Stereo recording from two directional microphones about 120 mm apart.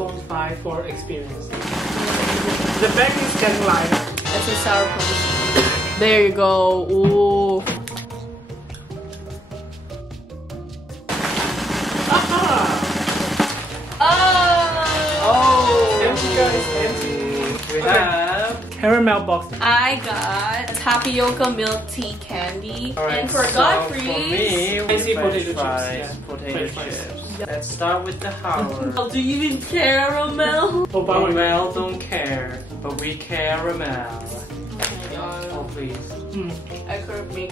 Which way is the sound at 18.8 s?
5° right (ahead or behind).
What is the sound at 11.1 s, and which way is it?
Vehicle, centre (ahead or behind).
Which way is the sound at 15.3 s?
5° left (ahead or behind).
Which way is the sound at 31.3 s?
15° left (ahead or behind).